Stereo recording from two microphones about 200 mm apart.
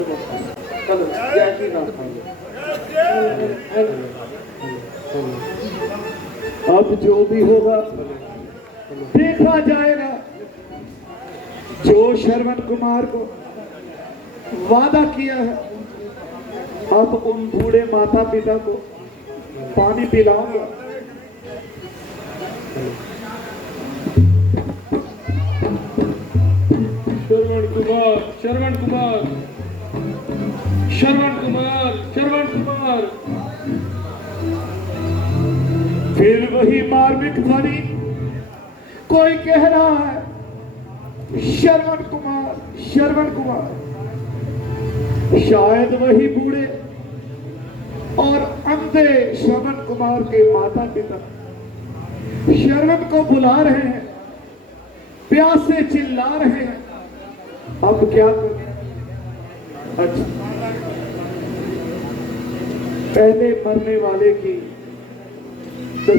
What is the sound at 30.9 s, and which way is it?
Music, 50° left (ahead or behind).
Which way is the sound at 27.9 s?
50° left (ahead or behind).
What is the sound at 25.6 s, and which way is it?
Music, 50° left (ahead or behind).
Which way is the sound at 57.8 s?
50° left (ahead or behind).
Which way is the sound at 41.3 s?
50° left (ahead or behind).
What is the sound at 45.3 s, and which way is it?
A woman's voice, 50° left (ahead or behind).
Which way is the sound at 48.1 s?
50° left (ahead or behind).